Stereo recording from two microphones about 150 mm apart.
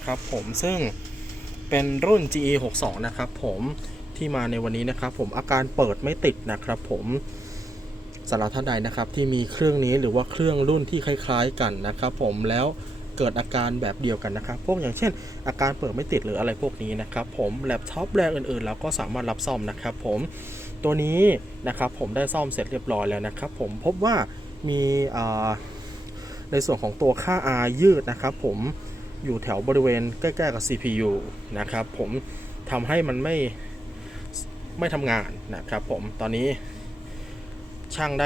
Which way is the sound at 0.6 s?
15° left (ahead or behind).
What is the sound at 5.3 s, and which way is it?
Speech, 20° right (ahead or behind).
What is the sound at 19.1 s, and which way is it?
Speech, centre (ahead or behind).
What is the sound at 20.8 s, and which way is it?
Speech, 15° right (ahead or behind).